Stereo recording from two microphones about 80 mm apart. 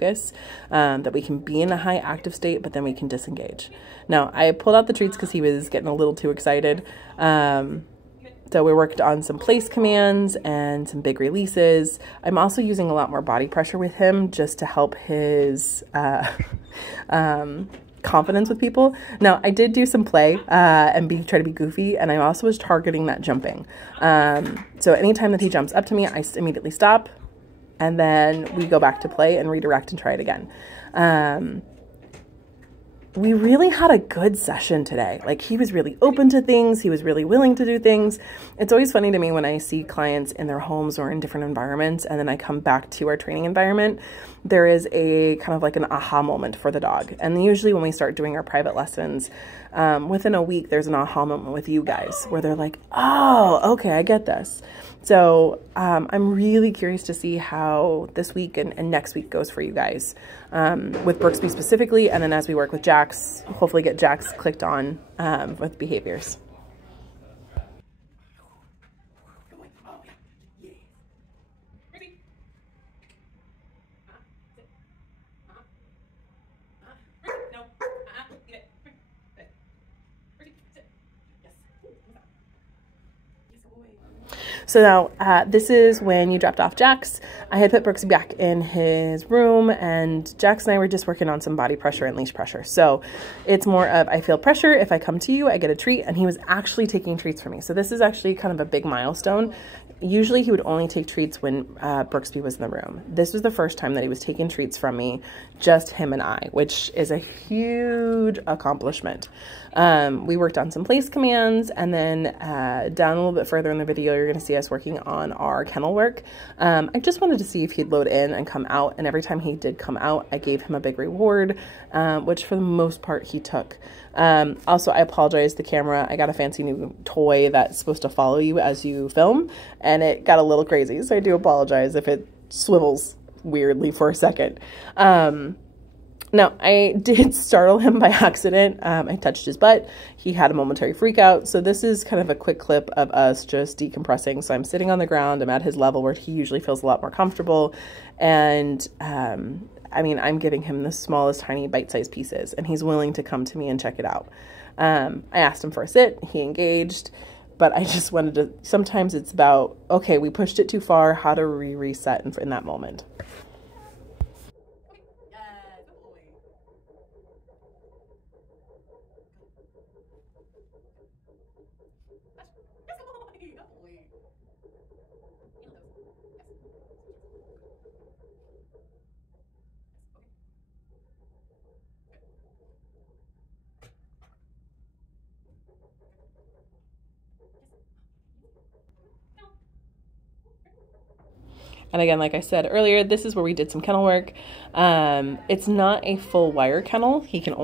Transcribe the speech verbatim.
focus, um, that we can be in a high active state, but then we can disengage. Now, I pulled out the treats because he was getting a little too excited. Um, So we worked on some place commands and some big releases. I'm also using a lot more body pressure with him just to help his uh, um, confidence with people. Now, I did do some play uh, and be try to be goofy, and I also was targeting that jumping. Um, so anytime that he jumps up to me, I immediately stop, and then we go back to play and redirect and try it again. Um, we really had a good session today. Like, he was really open to things. He was really willing to do things. It's always funny to me when I see clients in their homes or in different environments, and then I come back to our training environment, there is a kind of like an aha moment for the dog. And usually when we start doing our private lessons, um, within a week, there's an aha moment with you guys where they're like, oh, okay, I get this. So um, I'm really curious to see how this week and, and next week goes for you guys, um, with Brooksby specifically, and then as we work with Jax, hopefully get Jax clicked on um, with behaviors. So now uh, this is when you dropped off Jax. I had put Brooksy back in his room, and Jax and I were just working on some body pressure and leash pressure. So it's more of, I feel pressure. If I come to you, I get a treat, and he was actually taking treats for me. So this is actually kind of a big milestone. Usually he would only take treats when uh, Brooksby was in the room. This was the first time that he was taking treats from me, just him and I, which is a huge accomplishment. Um, we worked on some place commands, and then uh, down a little bit further in the video, you're going to see us working on our kennel work. Um, I just wanted to see if he'd load in and come out, and every time he did come out, I gave him a big reward, um, which for the most part he took. Um, also, I apologize, the camera, I got a fancy new toy that's supposed to follow you as you film, and it got a little crazy, so I do apologize if it swivels weirdly for a second. Um, Now, I did startle him by accident. Um, I touched his butt. He had a momentary freak out. So this is kind of a quick clip of us just decompressing. So I'm sitting on the ground. I'm at his level where he usually feels a lot more comfortable. And, um, I mean, I'm giving him the smallest, tiny bite-sized pieces, and he's willing to come to me and check it out. Um, I asked him for a sit. He engaged. But I just wanted to, sometimes it's about, okay, we pushed it too far. How do we reset in, in that moment? And again, like I said earlier, this is where we did some kennel work. Um, it's not a full wire kennel. He can only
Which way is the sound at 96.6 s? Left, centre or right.
Right.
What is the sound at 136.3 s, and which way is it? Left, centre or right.
A woman's voice, right.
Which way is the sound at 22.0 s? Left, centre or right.
Right.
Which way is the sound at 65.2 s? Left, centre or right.
Right.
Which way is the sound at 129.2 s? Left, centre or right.
Right.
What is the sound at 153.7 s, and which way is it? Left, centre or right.
Speech, right.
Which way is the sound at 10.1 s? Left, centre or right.
Right.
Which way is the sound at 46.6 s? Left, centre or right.
Right.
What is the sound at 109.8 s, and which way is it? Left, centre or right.
A woman's voice, right.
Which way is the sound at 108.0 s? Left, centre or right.
Right.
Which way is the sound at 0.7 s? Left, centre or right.
Right.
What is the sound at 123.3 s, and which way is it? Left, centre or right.
A woman's voice, right.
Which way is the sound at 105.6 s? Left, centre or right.
Right.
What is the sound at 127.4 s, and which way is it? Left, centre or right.
Speech, right.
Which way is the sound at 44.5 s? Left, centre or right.
Right.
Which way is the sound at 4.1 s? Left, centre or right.
Right.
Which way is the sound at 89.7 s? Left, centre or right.
Right.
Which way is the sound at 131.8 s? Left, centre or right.
Right.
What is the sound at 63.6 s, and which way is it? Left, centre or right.
Speech, right.